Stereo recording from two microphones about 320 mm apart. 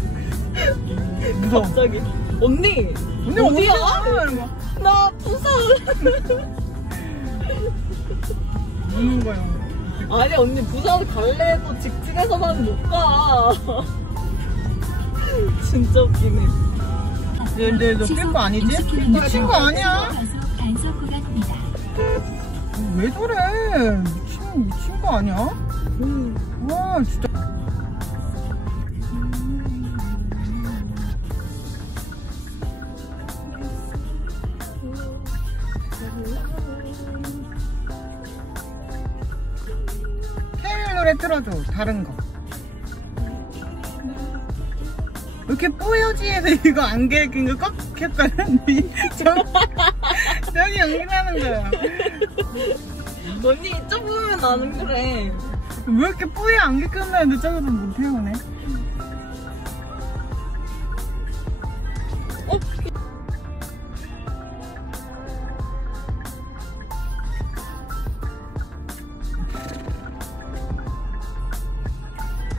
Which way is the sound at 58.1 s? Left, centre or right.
Centre.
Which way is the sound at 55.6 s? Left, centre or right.
Centre.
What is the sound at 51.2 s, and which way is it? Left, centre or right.
Speech, centre.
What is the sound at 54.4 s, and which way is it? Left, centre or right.
Music, centre.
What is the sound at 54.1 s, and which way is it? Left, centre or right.
Speech, centre.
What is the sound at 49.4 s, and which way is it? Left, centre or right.
Music, centre.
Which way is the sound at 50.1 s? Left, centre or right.
Centre.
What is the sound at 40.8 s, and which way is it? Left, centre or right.
Speech, centre.